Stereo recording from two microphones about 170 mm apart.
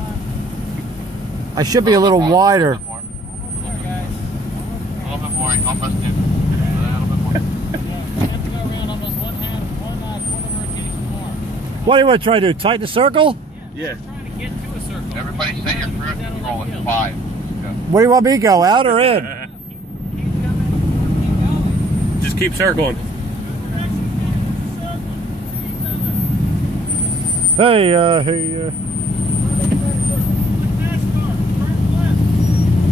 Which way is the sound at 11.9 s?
30° right (ahead or behind).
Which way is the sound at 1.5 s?
20° right (ahead or behind).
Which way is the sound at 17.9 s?
20° right (ahead or behind).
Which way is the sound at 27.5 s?
30° right (ahead or behind).